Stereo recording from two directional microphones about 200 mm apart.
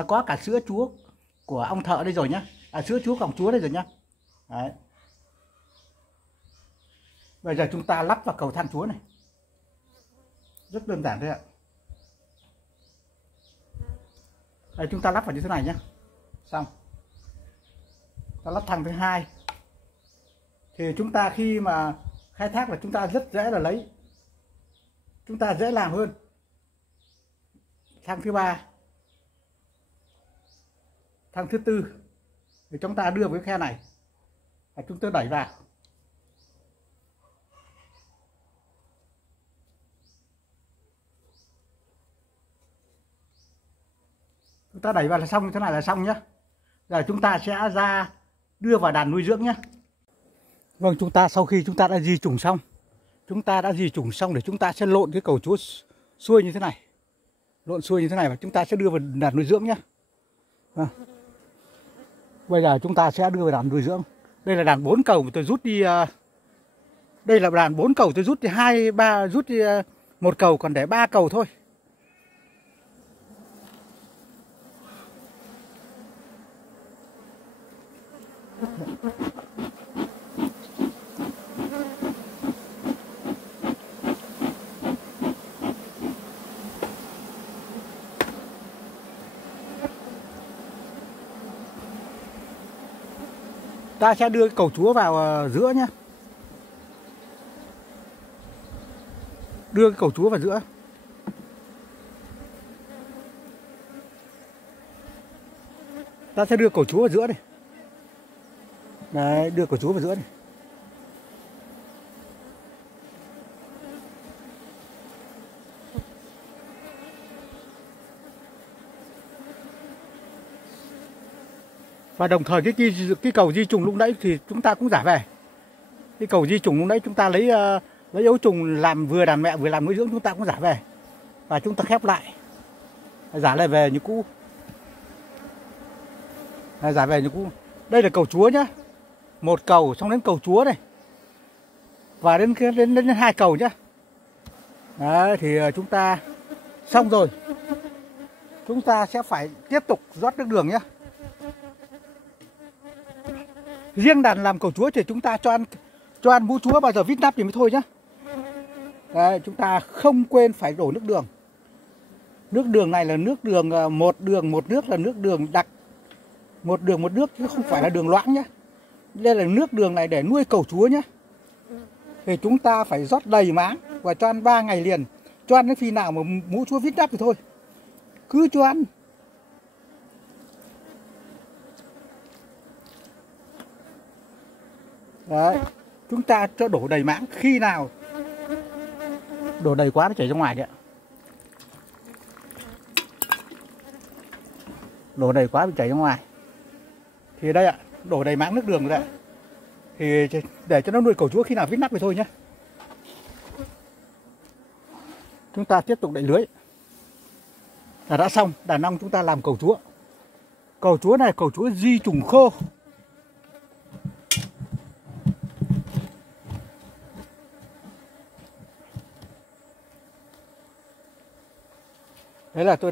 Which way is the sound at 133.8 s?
10° right (ahead or behind).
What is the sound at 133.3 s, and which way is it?
Speech, 10° right (ahead or behind).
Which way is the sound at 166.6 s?
10° right (ahead or behind).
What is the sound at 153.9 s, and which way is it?
Speech, 10° left (ahead or behind).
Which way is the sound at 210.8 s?
15° right (ahead or behind).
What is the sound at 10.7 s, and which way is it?
Speech, 10° left (ahead or behind).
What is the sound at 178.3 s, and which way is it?
Speech, 15° right (ahead or behind).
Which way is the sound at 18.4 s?
10° left (ahead or behind).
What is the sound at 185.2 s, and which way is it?
Bee, 15° right (ahead or behind).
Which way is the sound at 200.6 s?
5° right (ahead or behind).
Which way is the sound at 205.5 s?
5° left (ahead or behind).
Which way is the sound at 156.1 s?
5° right (ahead or behind).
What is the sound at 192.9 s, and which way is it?
Stir, 25° left (ahead or behind).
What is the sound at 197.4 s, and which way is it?
A man's voice, 5° right (ahead or behind).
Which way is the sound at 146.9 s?
15° left (ahead or behind).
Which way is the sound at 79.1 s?
20° left (ahead or behind).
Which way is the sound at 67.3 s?
5° right (ahead or behind).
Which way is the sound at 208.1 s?
Centre (ahead or behind).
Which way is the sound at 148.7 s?
15° left (ahead or behind).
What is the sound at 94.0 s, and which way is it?
Speech, centre (ahead or behind).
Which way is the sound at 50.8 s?
20° right (ahead or behind).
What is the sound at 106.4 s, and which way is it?
Speech, 10° right (ahead or behind).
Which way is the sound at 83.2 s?
30° left (ahead or behind).